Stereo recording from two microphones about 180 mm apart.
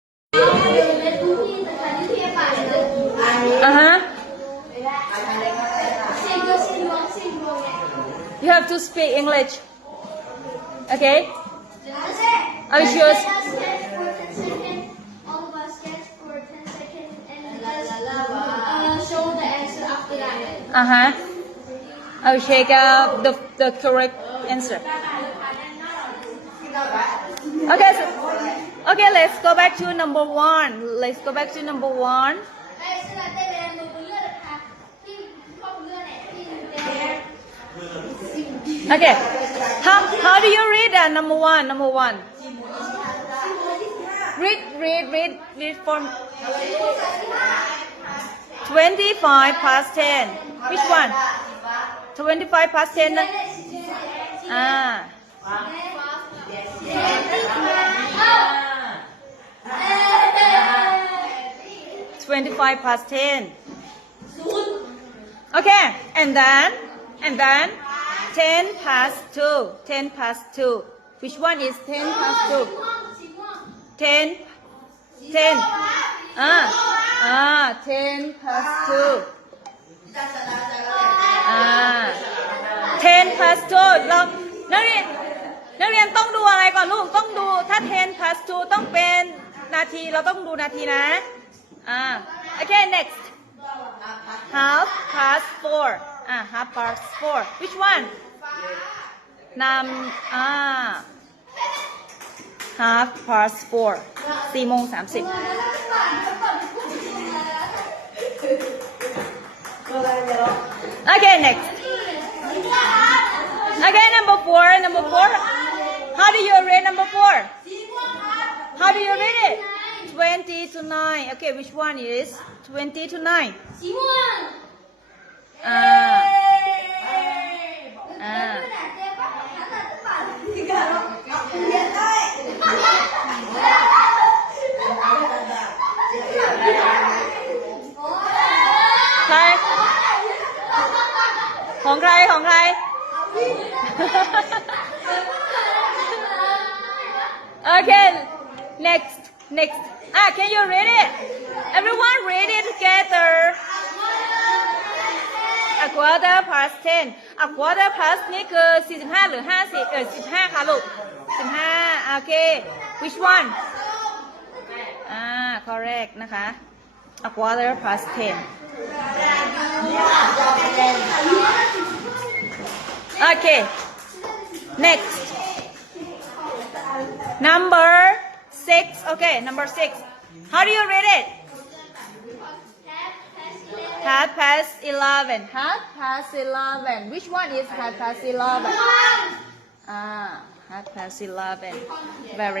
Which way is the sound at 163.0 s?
5° left (ahead or behind).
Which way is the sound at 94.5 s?
Centre (ahead or behind).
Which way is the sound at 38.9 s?
Centre (ahead or behind).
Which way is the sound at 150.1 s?
5° left (ahead or behind).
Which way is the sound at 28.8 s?
Centre (ahead or behind).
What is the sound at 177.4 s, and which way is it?
A woman's voice, 5° left (ahead or behind).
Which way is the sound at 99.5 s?
Centre (ahead or behind).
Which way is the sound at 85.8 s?
5° left (ahead or behind).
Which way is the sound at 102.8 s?
Centre (ahead or behind).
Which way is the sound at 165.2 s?
5° left (ahead or behind).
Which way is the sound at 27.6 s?
20° left (ahead or behind).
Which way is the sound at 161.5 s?
Centre (ahead or behind).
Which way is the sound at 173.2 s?
Centre (ahead or behind).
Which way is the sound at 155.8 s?
Centre (ahead or behind).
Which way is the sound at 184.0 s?
Centre (ahead or behind).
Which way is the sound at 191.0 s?
Centre (ahead or behind).